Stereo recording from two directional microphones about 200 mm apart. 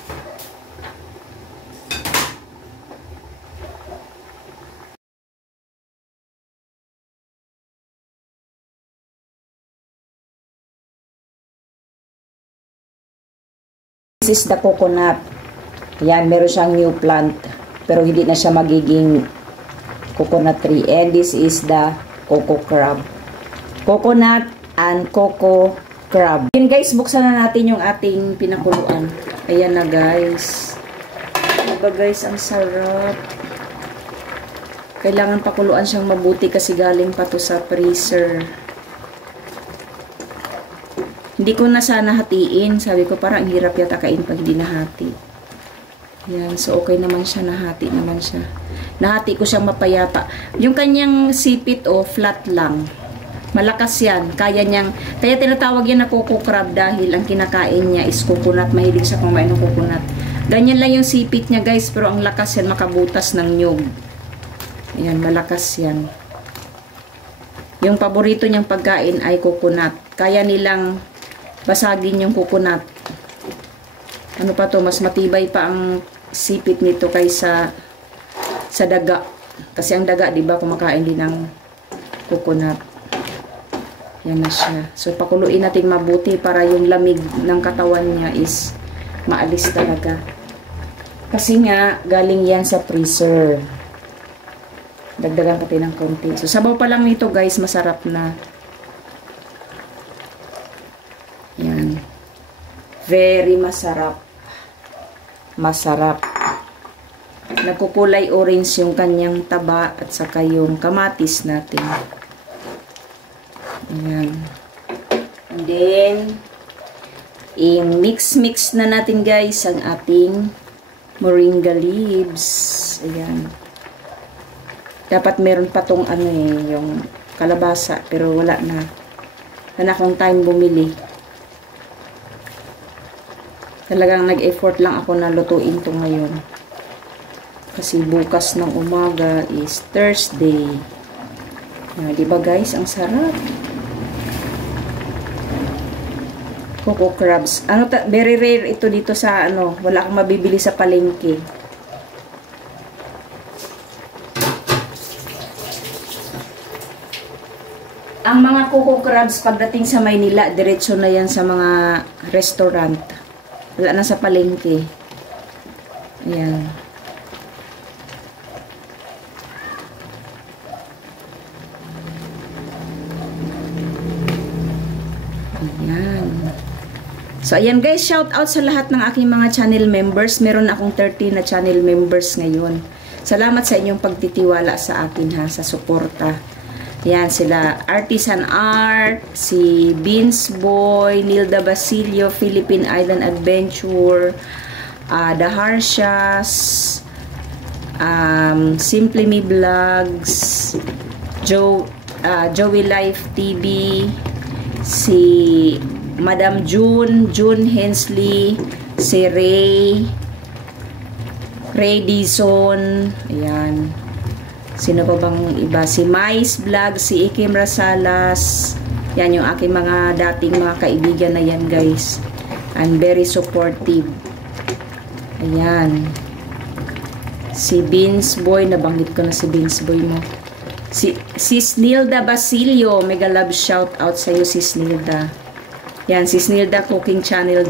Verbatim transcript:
This is the coconut. Ayan, meron siyang new plant. Pero hindi na siya magiging coconut tree. And this is the coco crab. Coconut and coco crab. Ayan guys, buksan na natin yung ating pinakuluan. Ayan na guys. Diba guys, ang sarap. Kailangan pakuluan siyang mabuti kasi galing pa to sa freezer. Hindi ko na sana hatiin. Sabi ko parang hirap yata kain pag hindi nahati. Yan. So, okay naman siya. Nahati naman siya. Nahati ko siyang mapayapa. Yung kanyang sipit o oh, flat lang. Malakas yan. Kaya niyang, kaya tinatawag yan na coco crab dahil ang kinakain niya is coconut. Mahilig siya kumain ng coconut. Ganyan lang yung sipit niya guys. Pero ang lakas yan makabutas ng nyug. Ayan. Malakas yan. Yung paborito niyang pagkain ay coconut. Kaya nilang basagin yung coconut. Ano pa to, mas matibay pa ang sipit nito kaysa sa daga. Kasi ang daga, 'di ba, kumakain din ng coconut. Yan na siya. So pakuluin natin mabuti para yung lamig ng katawan niya is maalis talaga. Kasi nga galing yan sa freezer. Dagdagan natin ng konti. So sabaw pa lang nito, guys, masarap na. Yan. Very masarap. Masarap. Nagkukulay orange yung kanyang taba at saka yung kamatis natin. Yan. And then, i-mix-mix na natin guys ang ating moringa leaves. Ayan. Dapat meron pa tong ano eh, yung kalabasa. Pero wala na. Wala akong time bumili. Talagang nag-effort lang ako na lutuin to ngayon. Kasi bukas ng umaga is Thursday. Ah, diba guys? Ang sarap. Coco crabs. Ano ta, very rare ito dito sa ano. Wala akong mabibili sa palengke. Ang mga coco crabs pagdating sa Maynila, diretso na yan sa mga restaurant. Wala na sa palengke. Ayan. Ayan. So, ayan guys, shout out sa lahat ng aking mga channel members. Meron akong thirty na channel members ngayon. Salamat sa inyong pagtitiwala sa akin ha, sa suporta. Ayan, sila Artisan Art, si Beans Boy, Nilda Basilio, Philippine Island Adventure, uh, The Harshas, um, Simply Me Vlogs, Joe, uh, Joey Life T V, si Madam June, June Hensley, si Ray, Ray Dizon, ayan. Sino pa bang iba? Si Mais Vlog, si Ikim Rasalas. Yan yung aking mga dating mga kaibigan na yan guys. And very supportive. Ayan. Si Beans Boy. Nabanggit ko na si Beans Boy mo. Si Sis Nilda Basilio. Mega love shout out sa iyo Sis Nilda. Yan, Sis Nilda Cooking Channel.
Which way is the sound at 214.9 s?
60° right (ahead or behind).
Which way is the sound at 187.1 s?
60° right (ahead or behind).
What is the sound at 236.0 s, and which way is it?
Speech, 60° right (ahead or behind).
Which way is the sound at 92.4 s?
25° right (ahead or behind).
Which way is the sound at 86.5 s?
65° right (ahead or behind).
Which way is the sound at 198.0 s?
60° right (ahead or behind).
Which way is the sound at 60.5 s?
60° right (ahead or behind).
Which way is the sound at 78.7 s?
60° right (ahead or behind).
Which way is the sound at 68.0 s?
60° right (ahead or behind).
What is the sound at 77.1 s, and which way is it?
Speech, 60° right (ahead or behind).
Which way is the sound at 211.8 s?
60° right (ahead or behind).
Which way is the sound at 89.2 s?
55° right (ahead or behind).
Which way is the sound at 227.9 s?
60° right (ahead or behind).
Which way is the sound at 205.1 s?
20° right (ahead or behind).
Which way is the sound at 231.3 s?
60° right (ahead or behind).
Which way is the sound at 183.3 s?
60° right (ahead or behind).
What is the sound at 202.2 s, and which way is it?
Speech, 60° right (ahead or behind).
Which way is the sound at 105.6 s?
25° right (ahead or behind).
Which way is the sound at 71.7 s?
60° right (ahead or behind).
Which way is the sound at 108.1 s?
60° right (ahead or behind).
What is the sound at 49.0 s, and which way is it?
A woman's voice, 60° right (ahead or behind).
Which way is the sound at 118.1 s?
55° right (ahead or behind).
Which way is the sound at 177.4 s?
60° right (ahead or behind).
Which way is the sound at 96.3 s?
60° right (ahead or behind).